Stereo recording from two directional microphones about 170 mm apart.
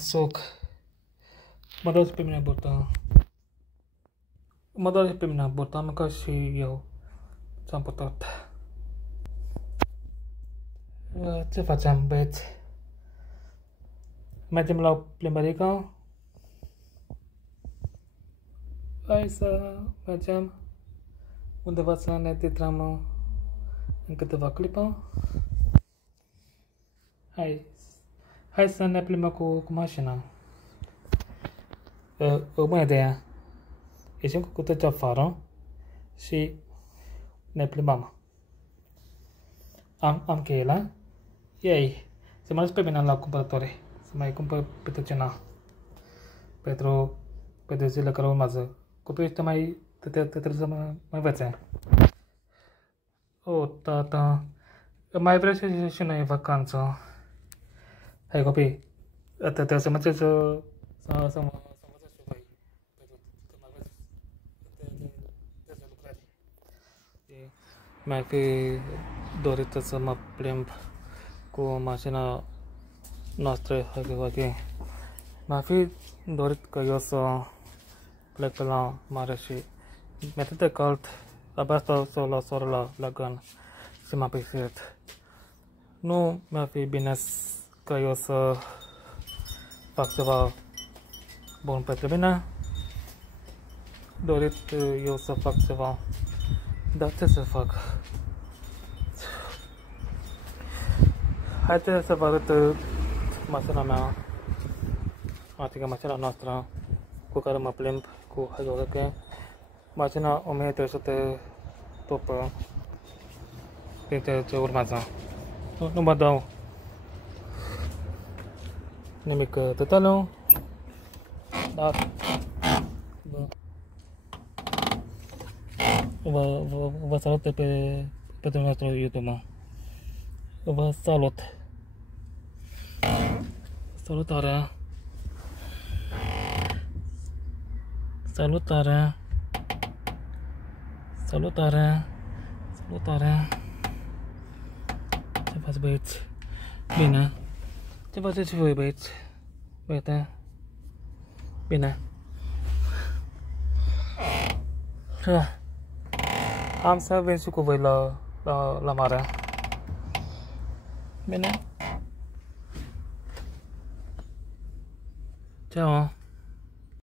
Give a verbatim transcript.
Sok Mother's पे मैं बोलता Mother's पे मैं बोलता मैं कैसे यो samputot co facciamo bet mettiamolo prima di qua adesso facciamo unde facciamo ne tramo anche dove clipa hai hai stanno prima con macchina eh buona idea e se anche cosa già farò sì ne prima am am che la yay se me lo spiego nella computadore se mai compa petacena Pedro Pedro se la caro mazzo copia mai te te te sama mai vece oh tata mai vrei să ne vacanță hai copii te te să mă ce să să să mă mai fi dorit să mă plimb cu mașina noastră, ok, mai fi dorit că eu să plec pe la mare și mi-e atât de cald, abia stau să o las soare la, la gân și m-a plictisit. Nu mi-ar fi bine că eu să fac ceva bun pentru mine, dorit eu să fac ceva. Dar ce să fac? Haideți să vă arăt mașina mea, adică mașina noastră cu care mă plimb cu Haidoreke. Mașina o mie trei sute după printre ce urmează. Nu, nu mă dau nimic detaliu, dar Vă, vă, vă salut pe pe nostru YouTube. Vă salut. Salutare. Salutare. Salutare. Salutare. Ce faci, băieți? Bine. Ce faceți voi, băieți? Băiete? Bine. Am să vin și cu voi la, la, la mare. Bine? Ciao!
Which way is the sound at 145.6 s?
40° left (ahead or behind).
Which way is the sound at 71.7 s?
5° left (ahead or behind).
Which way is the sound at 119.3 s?
25° left (ahead or behind).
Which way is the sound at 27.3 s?
45° left (ahead or behind).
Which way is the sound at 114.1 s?
5° left (ahead or behind).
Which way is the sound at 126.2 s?
35° left (ahead or behind).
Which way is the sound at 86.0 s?
15° left (ahead or behind).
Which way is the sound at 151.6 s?
20° left (ahead or behind).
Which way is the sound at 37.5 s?
25° left (ahead or behind).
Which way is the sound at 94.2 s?
10° left (ahead or behind).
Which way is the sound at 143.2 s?
35° left (ahead or behind).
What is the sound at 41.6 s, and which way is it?
Speech, 35° left (ahead or behind).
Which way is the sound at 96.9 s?
15° left (ahead or behind).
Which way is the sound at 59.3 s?
25° left (ahead or behind).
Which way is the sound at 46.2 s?
25° left (ahead or behind).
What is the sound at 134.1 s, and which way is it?
Speech, 30° left (ahead or behind).